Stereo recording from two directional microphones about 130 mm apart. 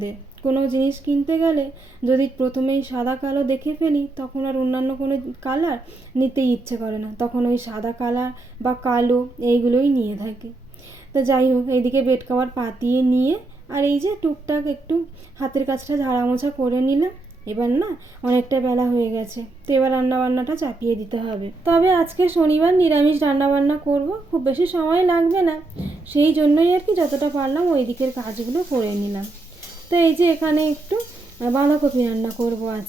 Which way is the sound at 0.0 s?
15° right (ahead or behind).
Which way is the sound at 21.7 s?
20° right (ahead or behind).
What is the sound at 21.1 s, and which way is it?
A woman's voice, 35° right (ahead or behind).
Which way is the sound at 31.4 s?
15° right (ahead or behind).